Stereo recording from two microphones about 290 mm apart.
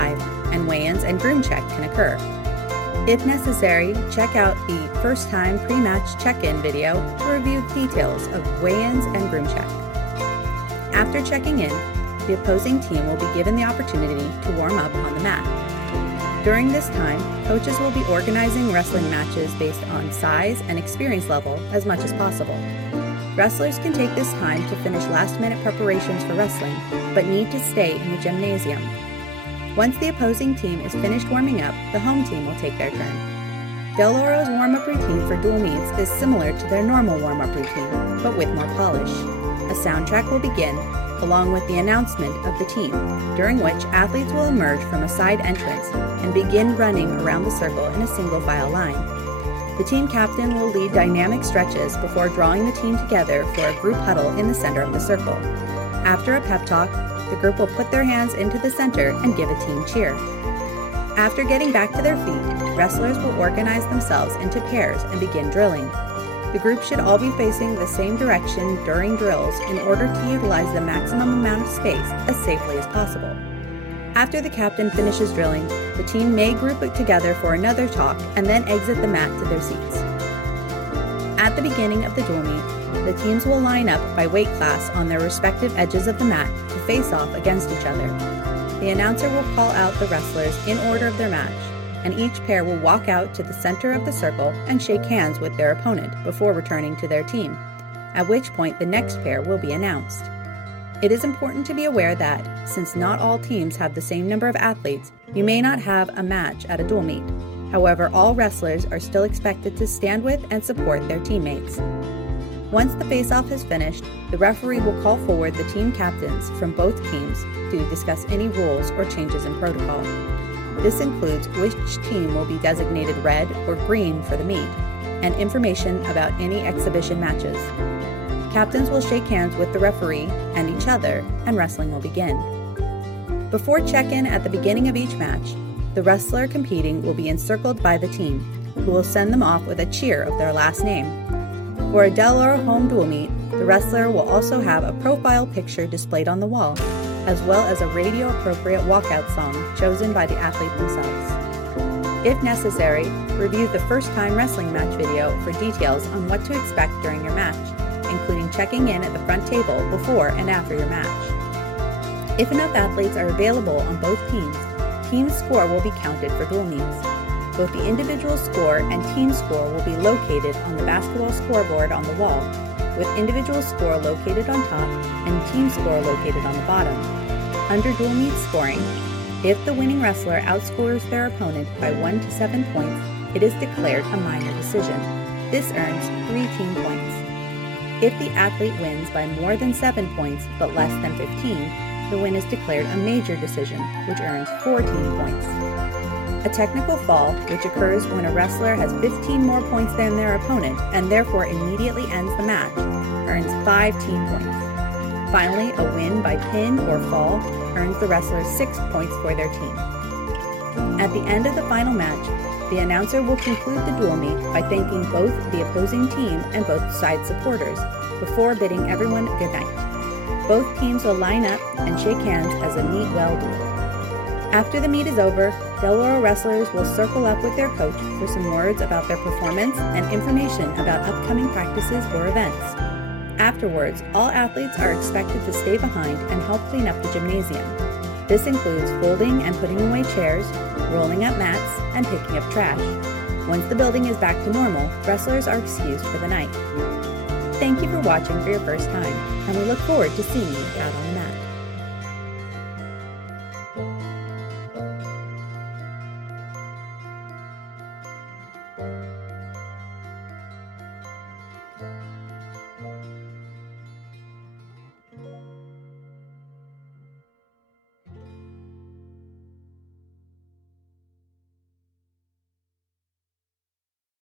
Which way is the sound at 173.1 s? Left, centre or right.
Right.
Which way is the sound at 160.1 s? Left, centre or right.
Right.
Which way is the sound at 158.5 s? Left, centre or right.
Right.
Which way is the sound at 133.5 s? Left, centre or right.
Right.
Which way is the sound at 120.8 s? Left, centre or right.
Right.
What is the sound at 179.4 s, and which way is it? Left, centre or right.
Speech, right.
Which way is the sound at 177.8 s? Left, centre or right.
Centre.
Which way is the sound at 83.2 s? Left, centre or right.
Right.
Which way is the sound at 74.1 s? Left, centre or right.
Right.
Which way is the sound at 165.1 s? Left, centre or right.
Right.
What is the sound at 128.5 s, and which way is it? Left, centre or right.
Speech, right.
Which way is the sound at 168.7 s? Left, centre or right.
Right.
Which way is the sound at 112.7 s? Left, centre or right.
Right.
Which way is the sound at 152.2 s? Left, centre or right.
Right.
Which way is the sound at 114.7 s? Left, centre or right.
Right.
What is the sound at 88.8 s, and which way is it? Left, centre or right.
Speech, right.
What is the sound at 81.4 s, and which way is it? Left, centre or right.
Speech, right.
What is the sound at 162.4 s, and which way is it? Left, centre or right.
Speech, right.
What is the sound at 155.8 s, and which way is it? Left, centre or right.
Speech, right.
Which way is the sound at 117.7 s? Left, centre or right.
Right.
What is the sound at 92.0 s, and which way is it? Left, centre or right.
Speech, right.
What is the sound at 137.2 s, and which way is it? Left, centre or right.
Speech, right.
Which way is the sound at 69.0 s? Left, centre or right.
Right.